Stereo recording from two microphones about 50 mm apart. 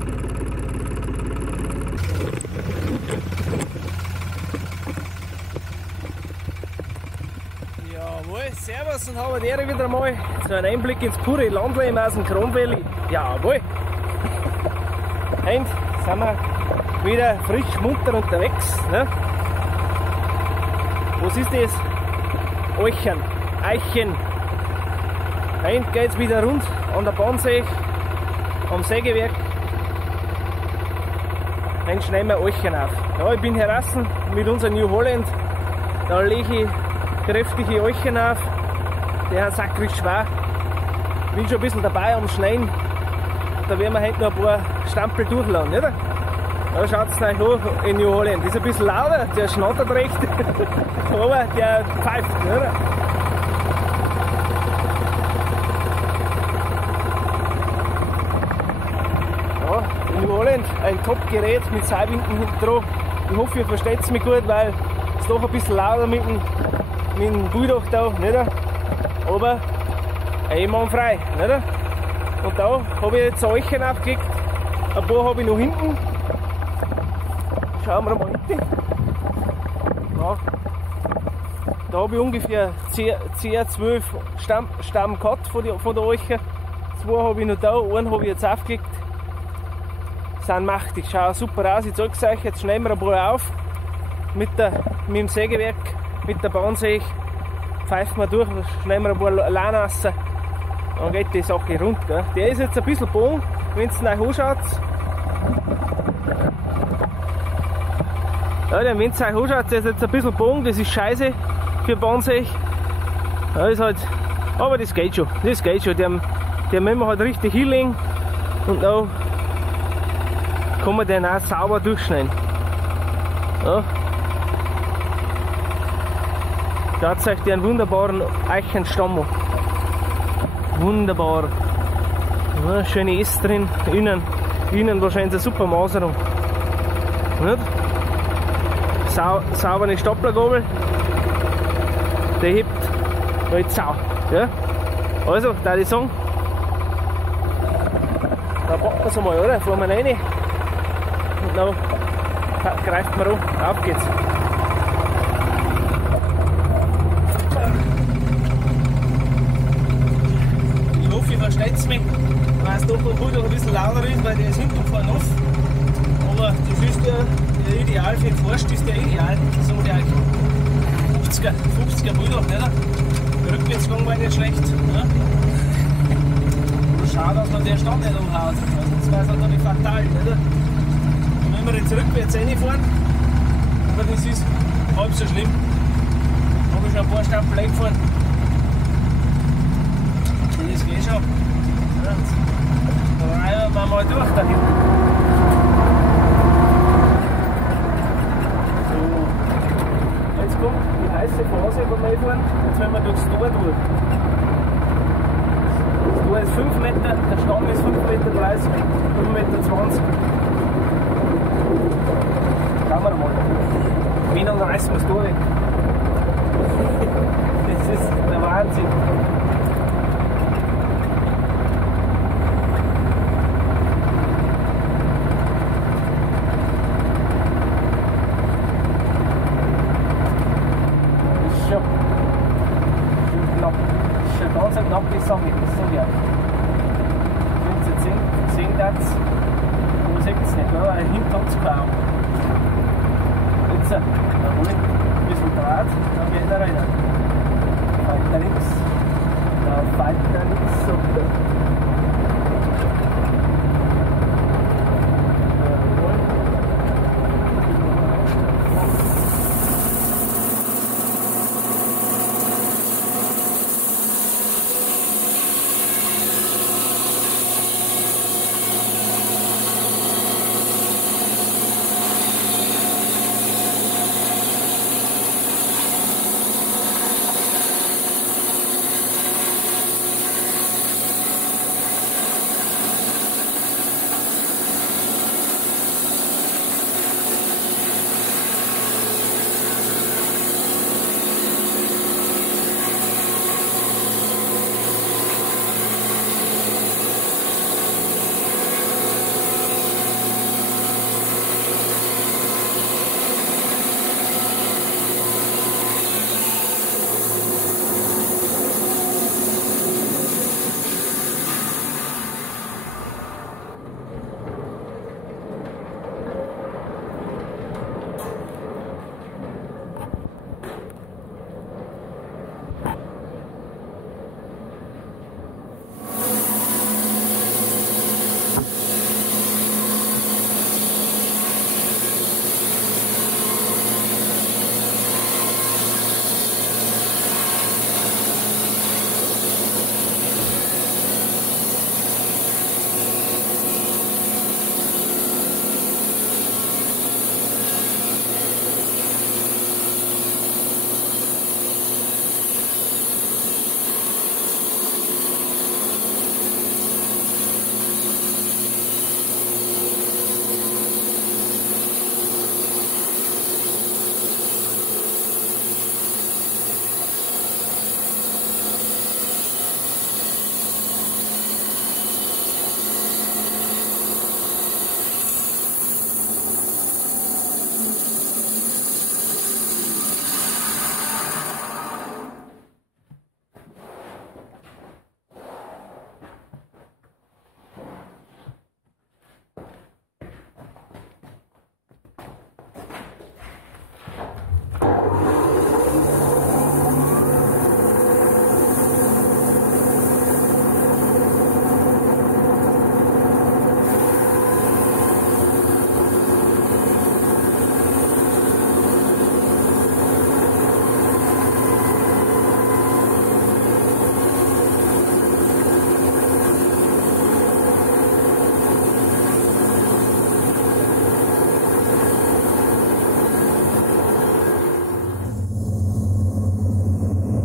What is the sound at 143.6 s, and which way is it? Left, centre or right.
Speech, centre.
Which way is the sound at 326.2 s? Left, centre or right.
Centre.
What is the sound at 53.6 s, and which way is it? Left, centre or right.
Vehicle, centre.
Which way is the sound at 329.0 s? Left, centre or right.
Centre.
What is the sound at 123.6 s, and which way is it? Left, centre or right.
Speech, centre.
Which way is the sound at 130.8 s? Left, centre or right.
Centre.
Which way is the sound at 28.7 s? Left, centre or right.
Centre.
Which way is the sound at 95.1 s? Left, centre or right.
Centre.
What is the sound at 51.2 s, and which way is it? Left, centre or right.
Speech, centre.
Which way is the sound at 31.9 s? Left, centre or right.
Centre.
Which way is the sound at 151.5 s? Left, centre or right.
Centre.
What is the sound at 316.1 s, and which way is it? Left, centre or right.
Vehicle, centre.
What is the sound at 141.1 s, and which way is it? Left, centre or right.
Vehicle, centre.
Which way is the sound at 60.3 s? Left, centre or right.
Centre.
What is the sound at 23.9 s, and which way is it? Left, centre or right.
Speech, centre.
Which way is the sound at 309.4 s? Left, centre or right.
Centre.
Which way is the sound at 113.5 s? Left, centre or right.
Centre.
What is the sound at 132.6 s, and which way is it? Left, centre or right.
Speech, centre.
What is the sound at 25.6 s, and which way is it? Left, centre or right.
Speech, centre.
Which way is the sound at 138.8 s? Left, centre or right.
Centre.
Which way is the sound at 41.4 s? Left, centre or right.
Centre.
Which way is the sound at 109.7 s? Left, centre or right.
Centre.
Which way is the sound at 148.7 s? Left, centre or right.
Centre.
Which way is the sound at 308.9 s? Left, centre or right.
Centre.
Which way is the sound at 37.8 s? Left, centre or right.
Centre.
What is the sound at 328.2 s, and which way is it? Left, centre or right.
Spray, centre.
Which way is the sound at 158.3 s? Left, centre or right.
Centre.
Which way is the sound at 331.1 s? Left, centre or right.
Centre.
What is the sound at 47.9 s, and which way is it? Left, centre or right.
Speech, centre.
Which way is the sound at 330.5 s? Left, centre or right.
Centre.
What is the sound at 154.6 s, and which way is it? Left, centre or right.
Vehicle, right.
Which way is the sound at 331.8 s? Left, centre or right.
Centre.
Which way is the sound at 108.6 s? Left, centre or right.
Centre.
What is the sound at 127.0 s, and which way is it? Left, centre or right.
Speech, centre.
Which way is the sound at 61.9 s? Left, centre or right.
Centre.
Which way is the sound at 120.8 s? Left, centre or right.
Centre.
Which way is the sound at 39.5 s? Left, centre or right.
Centre.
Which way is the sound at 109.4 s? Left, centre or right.
Centre.